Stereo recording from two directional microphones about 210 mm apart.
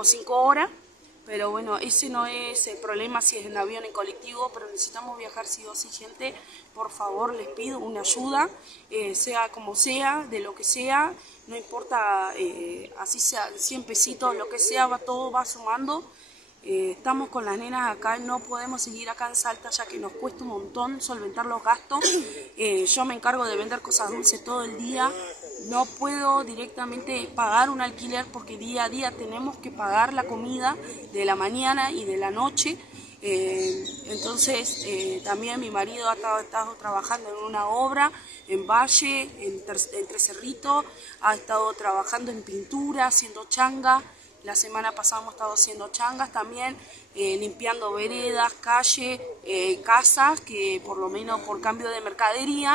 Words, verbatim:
cinco horas, pero bueno, ese no es el problema si es en avión, en colectivo, pero necesitamos viajar sí o sí, gente. Por favor, les pido una ayuda, eh, sea como sea, de lo que sea, no importa, eh, así sea cien pesitos, lo que sea, va, todo va sumando. Eh, estamos con las nenas acá, no podemos seguir acá en Salta ya que nos cuesta un montón solventar los gastos. Eh, yo me encargo de vender cosas dulces todo el día, no puedo directamente pagar un alquiler porque día a día tenemos que pagar la comida de la mañana y de la noche. Eh, entonces eh, también mi marido ha estado, estado trabajando en una obra en Valle, en, en Tres Cerritos, ha estado trabajando en pintura, haciendo changa. La semana pasada hemos estado haciendo changas también, eh, limpiando veredas, calles, eh, casas, que por lo menos por cambio de mercadería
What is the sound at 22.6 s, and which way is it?
A woman's voice, 5° right (ahead or behind).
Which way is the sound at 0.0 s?
5° right (ahead or behind).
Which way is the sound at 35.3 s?
5° right (ahead or behind).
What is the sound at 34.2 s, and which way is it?
A woman's voice, 5° right (ahead or behind).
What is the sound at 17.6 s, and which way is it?
A woman's voice, 5° right (ahead or behind).